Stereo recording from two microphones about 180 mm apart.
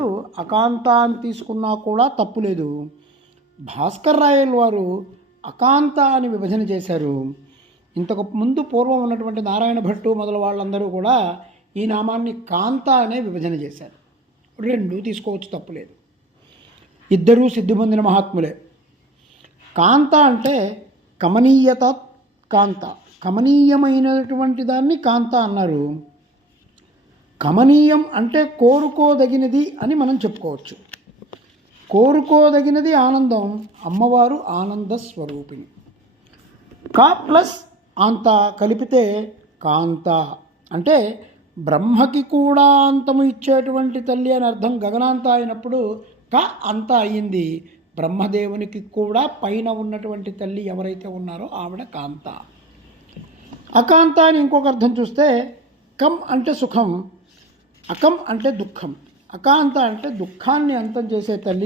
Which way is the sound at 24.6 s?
40° right (ahead or behind).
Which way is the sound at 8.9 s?
45° right (ahead or behind).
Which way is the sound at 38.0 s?
35° right (ahead or behind).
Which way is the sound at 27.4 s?
25° right (ahead or behind).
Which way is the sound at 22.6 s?
40° right (ahead or behind).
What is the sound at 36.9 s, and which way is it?
Speech, 25° right (ahead or behind).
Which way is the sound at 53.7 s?
45° right (ahead or behind).